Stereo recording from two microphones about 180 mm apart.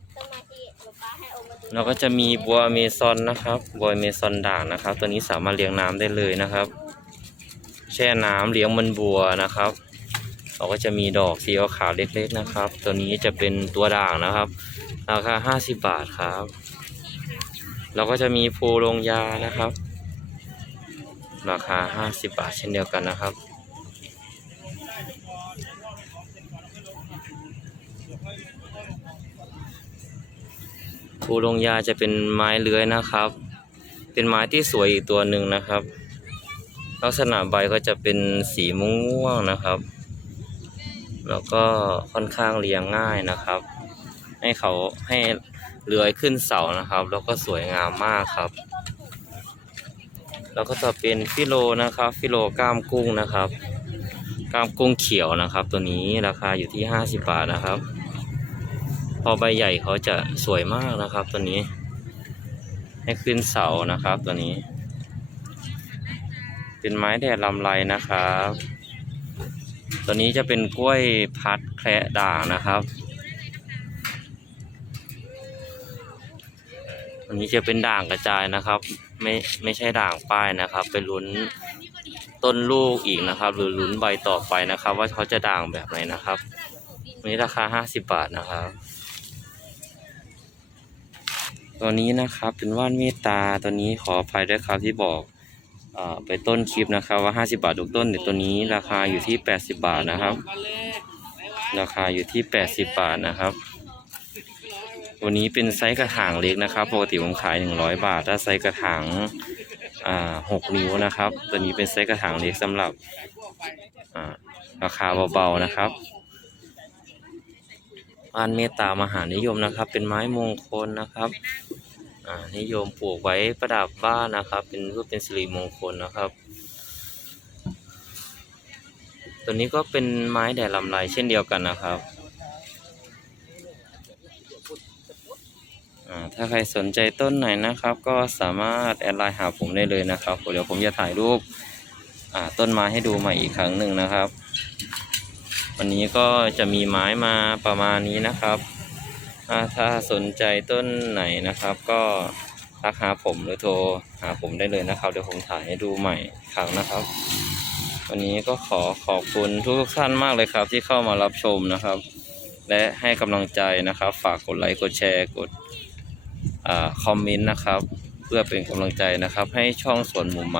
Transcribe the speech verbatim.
เราก็จะมีบัวอเมซอนนะครับบัวอเมซอนด่างนะครับตัวนี้สามารถเลี้ยงน้ำได้เลยนะครับแช่น้ำเลี้ยงบนบัวนะครับเราก็จะมีดอกสีขาวเล็กๆนะครับตัวนี้จะเป็นตัวด่างนะครับราคาห้าสิบบาทครับเราก็จะมีภูลงยานะครับราคาห้าสิบบาทเช่นเดียวกันนะครับภูลงยาจะเป็นไม้เลื้อยนะครับเป็นไม้ที่สวยอีกตัวหนึ่งนะครับลักษณะใบก็จะเป็นสีม่วงนะครับแล้วก็ค่อนข้างเลี้ยงง่ายนะครับให้เขาให้เลื้อยขึ้นเสานะครับแล้วก็สวยงามมากครับแล้วก็จะเป็นฟิโลนะครับฟิโลก้ามกุ้งนะครับก้ามกุ้งเขียวนะครับตัวนี้ราคาอยู่ที่ห้าสิบบาทนะครับพอใบใหญ่เขาจะสวยมากนะครับตัวนี้ให้ขึ้นเสานะครับตัวนี้เป็นไม้แดดลำไรนะครับตัวนี้จะเป็นกล้วยพัดแคระด่างนะครับตัวนี้จะเป็นด่างกระจายนะครับไม่ไม่ใช่ด่างป้ายนะครับไปลุ้นต้นลูกอีกนะครับหรือลุ้นใบต่อไปนะครับว่าเขาจะด่างแบบไหนนะครับตัวนี้ราคาห้าสิบบาทนะครับตัวนี้นะครับเป็นว่านเมตตาตัวนี้ขออภัยด้วยครับที่บอกอ่าไปต้นคลิปนะครับว่าห้าสิบบาททุกต้นแต่ตัวนี้ราคาอยู่ที่แปดสิบบาทนะครับราคาอยู่ที่แปดสิบบาทนะครับตัวนี้เป็นไซส์กระถางเล็กนะครับปกติผมขายหนึ่งร้อยบาทถ้าไซส์กระถางอ่าหกนิ้วนะครับตัวนี้เป็นไซส์กระถางเล็กสำหรับอ่าราคาเบาๆนะครับว่านเมตตามหานิยมนะครับเป็นไม้มงคลนะครับอ่านิยมปลูกไว้ประดับบ้านนะครับเป็นรูปเป็นสิริมงคลนะครับตัวนี้ก็เป็นไม้แดดลำไรเช่นเดียวกันนะครับอ่าถ้าใครสนใจต้นไหนนะครับก็สามารถแอดไลน์หาผมได้เลยนะครับเดี๋ยวผมจะถ่ายรูปอ่าต้นไม้ให้ดูใหม่อีกครั้งหนึ่งนะครับวันนี้ก็จะมีไม้มาประมาณนี้นะครับถ้าสนใจต้นไหนนะครับก็ทักหาผมหรือโทรหาผมได้เลยนะครับเดี๋ยวผมถ่ายให้ดูใหม่ครั้งนะครับวันนี้ก็ขอขอบคุณทุกท่านมากเลยครับที่เข้ามารับชมนะครับและให้กำลังใจนะครับฝากกดไลค์กดแชร์กดอ่าคอมเมนต์นะครับเพื่อเป็นกำลังใจนะครับให้ช่องสวนมุมไม้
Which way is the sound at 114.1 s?
Centre (ahead or behind).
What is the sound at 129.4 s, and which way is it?
Speech, 5° right (ahead or behind).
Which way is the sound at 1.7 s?
5° right (ahead or behind).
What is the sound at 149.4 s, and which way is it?
Speech, 5° right (ahead or behind).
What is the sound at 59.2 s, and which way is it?
Speech, 5° right (ahead or behind).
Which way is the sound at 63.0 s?
5° right (ahead or behind).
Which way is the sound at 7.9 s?
10° right (ahead or behind).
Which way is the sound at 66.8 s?
10° right (ahead or behind).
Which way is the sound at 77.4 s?
5° right (ahead or behind).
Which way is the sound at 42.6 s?
15° right (ahead or behind).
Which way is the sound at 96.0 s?
20° right (ahead or behind).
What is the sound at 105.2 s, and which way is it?
A man's voice, 10° right (ahead or behind).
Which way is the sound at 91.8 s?
20° right (ahead or behind).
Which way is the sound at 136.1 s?
10° right (ahead or behind).